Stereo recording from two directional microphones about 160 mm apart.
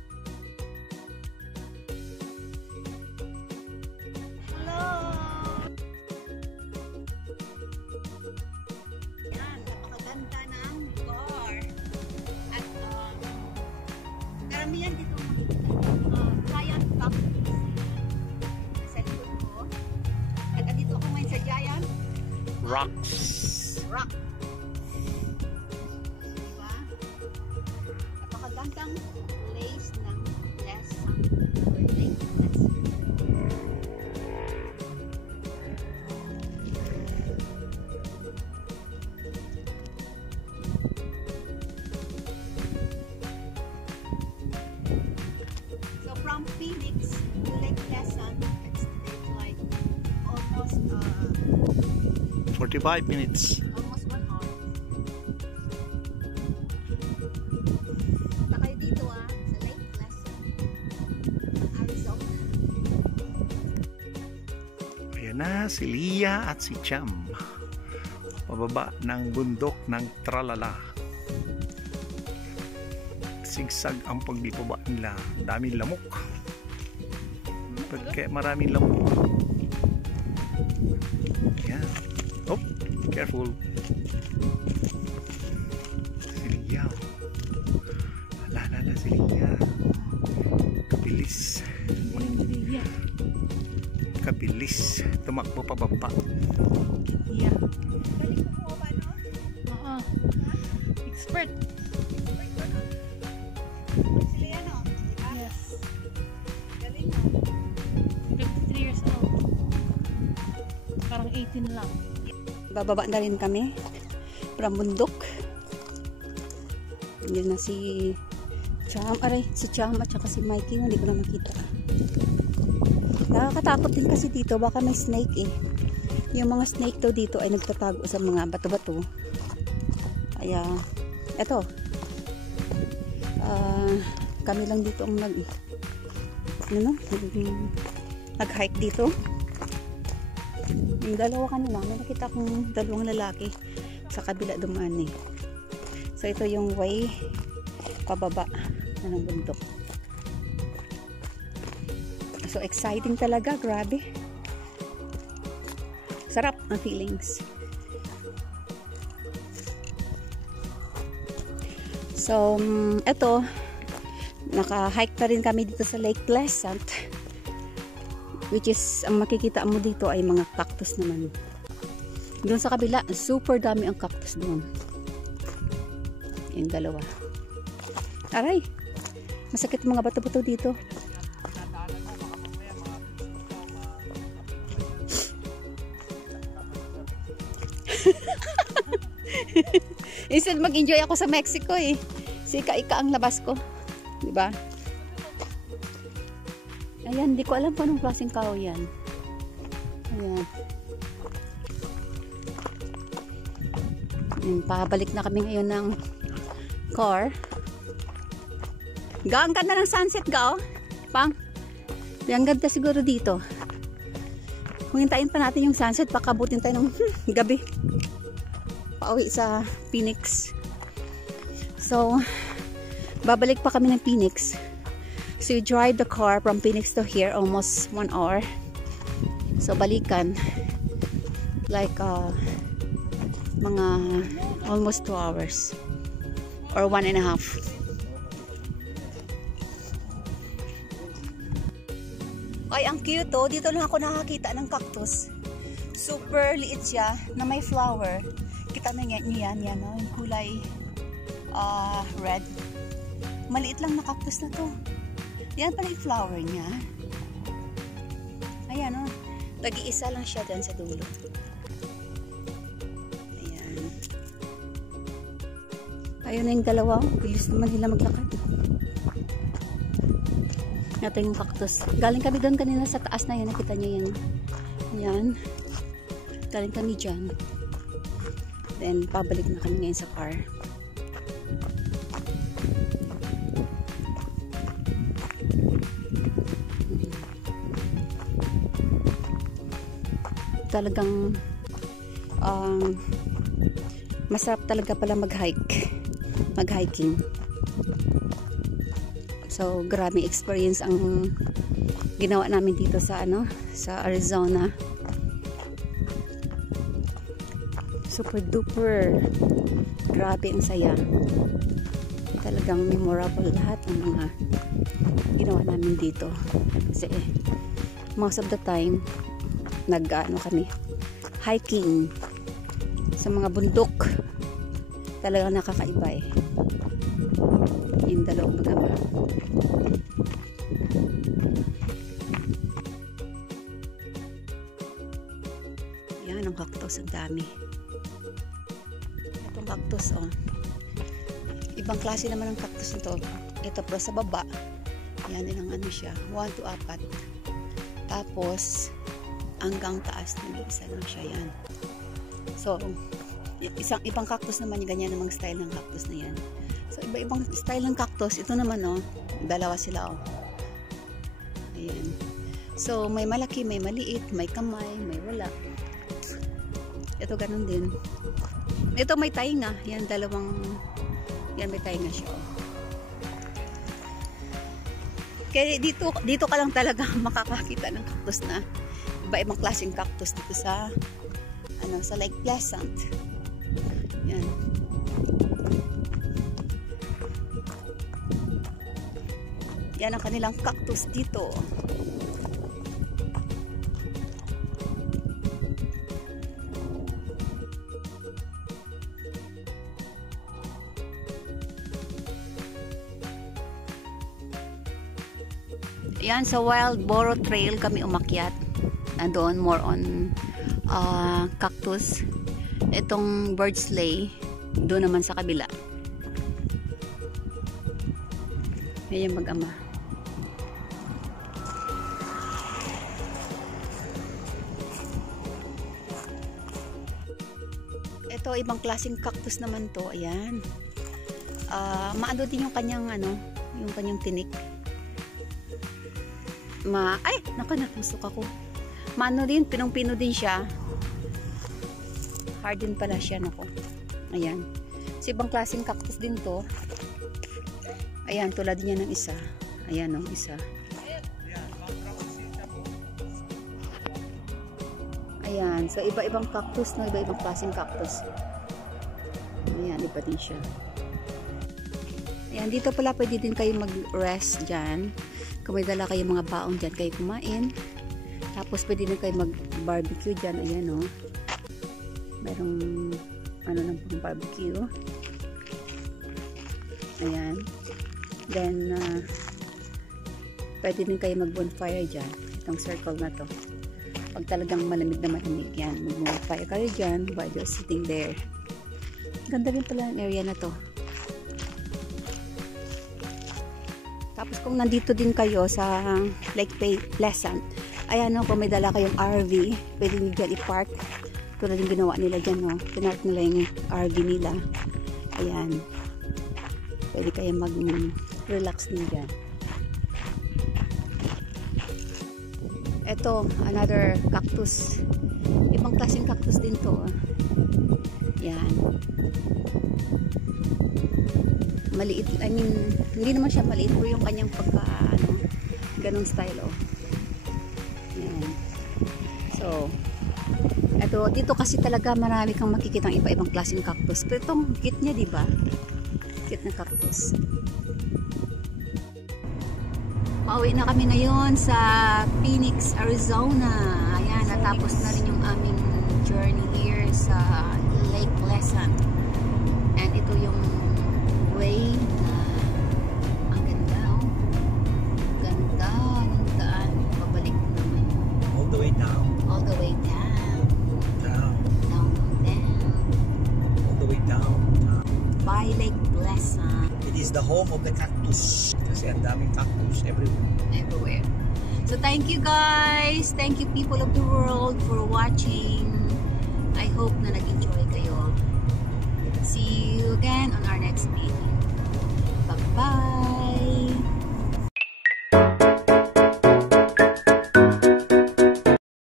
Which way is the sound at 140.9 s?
5° right (ahead or behind).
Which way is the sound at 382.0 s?
20° left (ahead or behind).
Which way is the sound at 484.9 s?
5° right (ahead or behind).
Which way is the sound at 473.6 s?
Centre (ahead or behind).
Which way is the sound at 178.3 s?
10° left (ahead or behind).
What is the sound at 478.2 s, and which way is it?
Speech, 5° left (ahead or behind).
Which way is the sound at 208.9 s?
10° left (ahead or behind).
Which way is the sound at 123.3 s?
20° left (ahead or behind).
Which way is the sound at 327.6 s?
Centre (ahead or behind).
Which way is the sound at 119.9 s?
10° left (ahead or behind).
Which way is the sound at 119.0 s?
30° left (ahead or behind).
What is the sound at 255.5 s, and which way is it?
Speech, 20° left (ahead or behind).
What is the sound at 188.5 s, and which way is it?
Speech, centre (ahead or behind).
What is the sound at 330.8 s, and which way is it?
Music, centre (ahead or behind).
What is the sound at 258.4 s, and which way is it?
Music, 10° left (ahead or behind).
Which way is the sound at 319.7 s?
Centre (ahead or behind).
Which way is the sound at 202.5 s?
20° left (ahead or behind).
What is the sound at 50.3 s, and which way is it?
Music, centre (ahead or behind).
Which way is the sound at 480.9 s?
5° right (ahead or behind).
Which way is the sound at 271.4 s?
10° right (ahead or behind).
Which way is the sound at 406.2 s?
10° right (ahead or behind).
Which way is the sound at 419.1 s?
10° right (ahead or behind).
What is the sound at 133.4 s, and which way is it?
Music, 30° left (ahead or behind).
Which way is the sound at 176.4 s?
5° right (ahead or behind).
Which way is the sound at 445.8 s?
25° right (ahead or behind).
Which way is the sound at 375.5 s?
5° right (ahead or behind).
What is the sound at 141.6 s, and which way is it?
Speech, centre (ahead or behind).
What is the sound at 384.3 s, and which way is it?
Music, centre (ahead or behind).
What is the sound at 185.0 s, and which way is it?
Music, 15° left (ahead or behind).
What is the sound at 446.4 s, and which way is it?
Speech, centre (ahead or behind).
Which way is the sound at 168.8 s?
Centre (ahead or behind).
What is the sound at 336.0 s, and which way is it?
Music, centre (ahead or behind).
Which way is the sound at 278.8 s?
15° left (ahead or behind).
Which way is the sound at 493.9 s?
5° left (ahead or behind).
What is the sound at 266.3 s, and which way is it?
Speech, centre (ahead or behind).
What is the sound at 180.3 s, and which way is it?
Speech, 20° left (ahead or behind).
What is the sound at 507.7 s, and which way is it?
Speech, centre (ahead or behind).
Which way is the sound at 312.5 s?
5° left (ahead or behind).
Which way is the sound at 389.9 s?
10° left (ahead or behind).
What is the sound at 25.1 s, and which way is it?
Music, centre (ahead or behind).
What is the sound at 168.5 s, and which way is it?
Speech, 20° right (ahead or behind).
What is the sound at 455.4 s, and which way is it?
Speech, 20° right (ahead or behind).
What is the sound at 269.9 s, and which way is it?
Music, centre (ahead or behind).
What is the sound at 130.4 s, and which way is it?
Speech, 15° left (ahead or behind).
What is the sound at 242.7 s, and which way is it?
Speech, 10° left (ahead or behind).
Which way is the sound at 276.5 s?
Centre (ahead or behind).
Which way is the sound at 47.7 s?
Centre (ahead or behind).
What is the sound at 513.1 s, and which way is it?
Speech, 15° left (ahead or behind).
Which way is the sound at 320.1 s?
15° left (ahead or behind).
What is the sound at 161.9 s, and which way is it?
Speech, 5° right (ahead or behind).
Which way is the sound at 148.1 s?
Centre (ahead or behind).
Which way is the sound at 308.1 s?
15° left (ahead or behind).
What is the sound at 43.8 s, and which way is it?
Music, centre (ahead or behind).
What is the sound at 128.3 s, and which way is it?
Speech, centre (ahead or behind).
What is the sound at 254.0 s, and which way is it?
Music, 15° left (ahead or behind).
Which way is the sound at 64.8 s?
Centre (ahead or behind).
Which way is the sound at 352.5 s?
Centre (ahead or behind).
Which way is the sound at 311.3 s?
Centre (ahead or behind).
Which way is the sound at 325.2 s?
10° left (ahead or behind).